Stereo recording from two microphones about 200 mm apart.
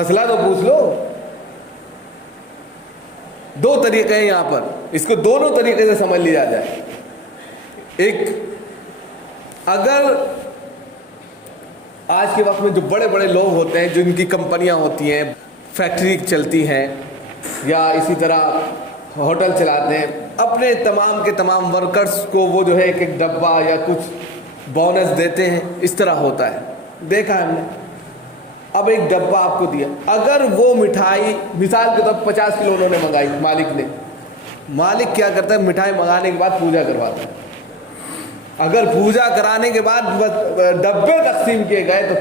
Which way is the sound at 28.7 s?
40° left (ahead or behind).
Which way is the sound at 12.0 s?
40° left (ahead or behind).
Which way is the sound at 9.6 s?
55° left (ahead or behind).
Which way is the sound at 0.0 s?
40° left (ahead or behind).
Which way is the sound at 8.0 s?
50° left (ahead or behind).